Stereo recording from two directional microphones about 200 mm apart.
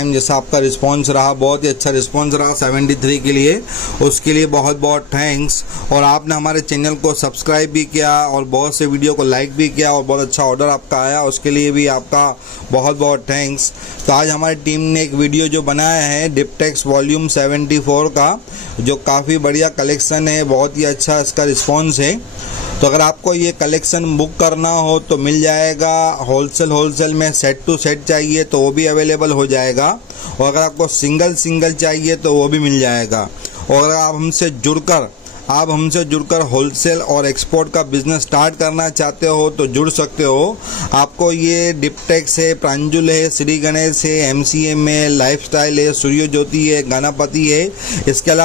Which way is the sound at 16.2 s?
45° left (ahead or behind).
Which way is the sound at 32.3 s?
40° left (ahead or behind).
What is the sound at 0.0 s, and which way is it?
Speech, 35° left (ahead or behind).